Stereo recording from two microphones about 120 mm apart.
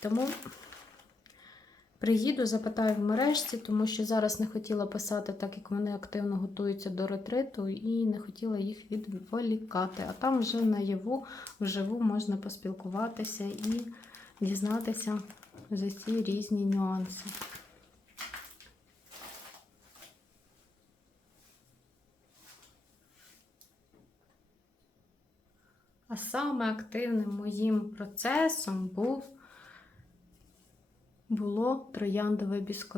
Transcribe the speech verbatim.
Тому приїду, запитаю в мережці, тому що зараз не хотіла писати, так як вони активно готуються до ретриту, і не хотіла їх відволікати. А там вже наяву, вживу можна поспілкуватися і дізнатися за ці різні нюанси. А саме активним моїм процесом був, було трояндове біскорон.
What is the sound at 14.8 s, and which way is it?
Speech, 15° left (ahead or behind).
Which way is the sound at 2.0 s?
30° left (ahead or behind).